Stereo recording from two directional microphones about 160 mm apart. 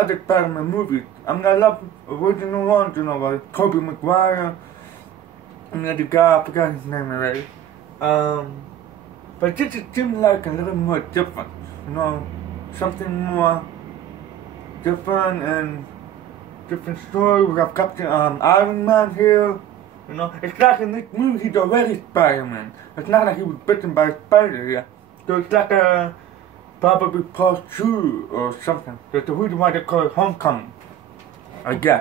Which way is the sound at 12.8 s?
20° left (ahead or behind).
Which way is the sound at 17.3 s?
15° left (ahead or behind).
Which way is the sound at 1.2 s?
15° left (ahead or behind).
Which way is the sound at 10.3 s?
20° left (ahead or behind).